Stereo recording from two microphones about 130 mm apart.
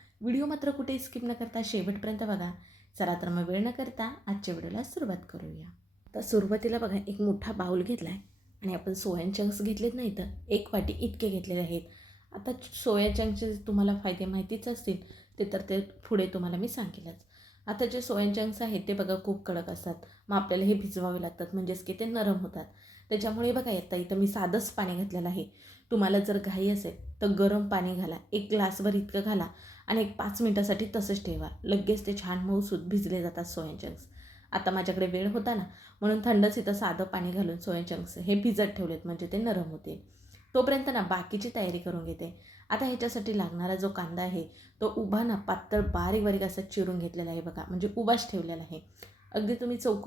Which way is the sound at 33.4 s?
25° right (ahead or behind).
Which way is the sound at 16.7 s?
30° right (ahead or behind).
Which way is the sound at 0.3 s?
25° right (ahead or behind).